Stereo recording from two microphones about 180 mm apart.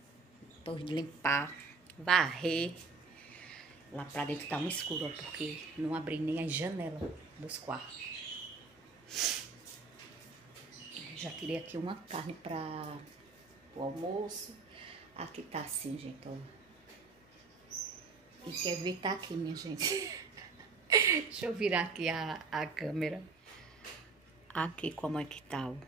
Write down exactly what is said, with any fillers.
Tô de limpar, varrer. Lá pra dentro tá um escuro, ó, porque não abri nem a janela dos quartos. Já tirei aqui uma carne para o almoço. Aqui tá assim, gente, ó. E quer ver, tá aqui, minha gente. Deixa eu virar aqui a, a câmera. Aqui como é que tá, ó.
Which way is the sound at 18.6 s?
25° right (ahead or behind).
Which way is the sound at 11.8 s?
30° right (ahead or behind).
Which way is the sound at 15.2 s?
35° right (ahead or behind).